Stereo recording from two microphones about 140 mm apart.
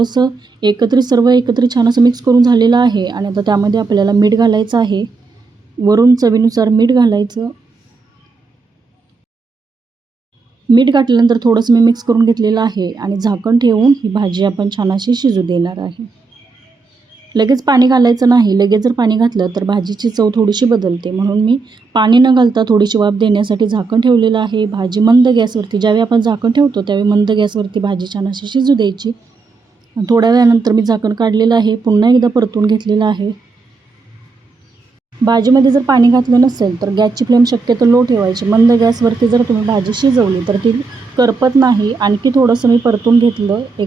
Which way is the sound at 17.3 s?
30° right (ahead or behind).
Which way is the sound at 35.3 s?
30° right (ahead or behind).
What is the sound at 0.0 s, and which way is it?
Speech, 30° right (ahead or behind).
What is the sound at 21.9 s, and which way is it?
A woman's voice, 30° right (ahead or behind).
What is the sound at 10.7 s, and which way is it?
Speech, 30° right (ahead or behind).